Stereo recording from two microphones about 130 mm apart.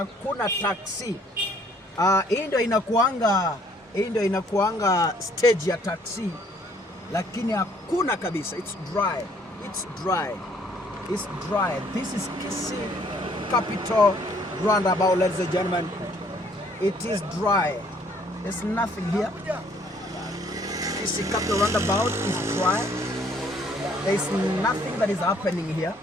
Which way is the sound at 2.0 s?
25° left (ahead or behind).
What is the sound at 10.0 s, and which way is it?
Speech, 25° left (ahead or behind).